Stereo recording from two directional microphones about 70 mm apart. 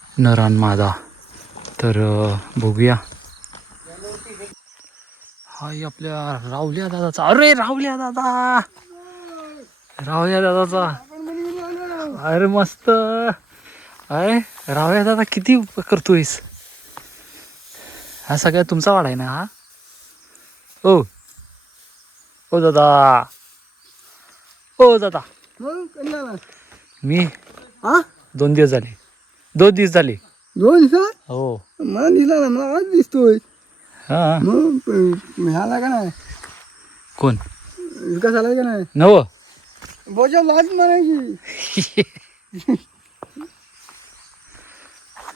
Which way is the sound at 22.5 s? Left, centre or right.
Right.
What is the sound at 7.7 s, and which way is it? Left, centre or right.
Speech, right.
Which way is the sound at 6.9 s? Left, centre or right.
Right.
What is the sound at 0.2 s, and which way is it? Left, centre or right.
Speech, right.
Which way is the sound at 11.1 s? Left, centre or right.
Centre.